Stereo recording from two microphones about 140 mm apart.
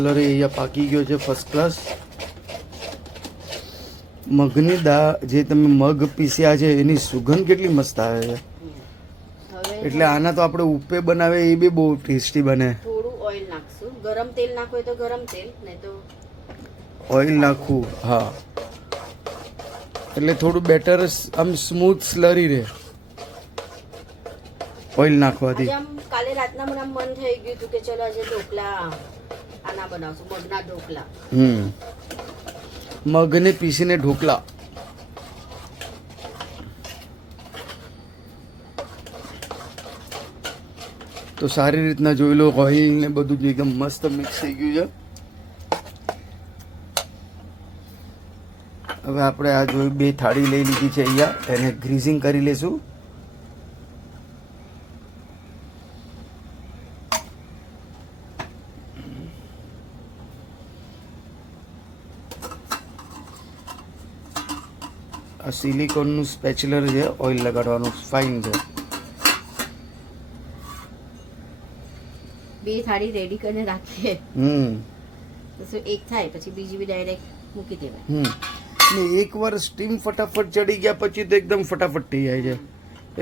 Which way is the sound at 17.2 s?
20° right (ahead or behind).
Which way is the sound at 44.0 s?
Centre (ahead or behind).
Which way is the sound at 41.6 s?
30° right (ahead or behind).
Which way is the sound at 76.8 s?
90° right.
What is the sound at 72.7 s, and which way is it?
A woman's voice, 90° right.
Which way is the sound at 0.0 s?
5° right (ahead or behind).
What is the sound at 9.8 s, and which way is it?
Speech, 20° right (ahead or behind).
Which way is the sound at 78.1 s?
30° right (ahead or behind).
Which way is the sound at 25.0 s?
20° right (ahead or behind).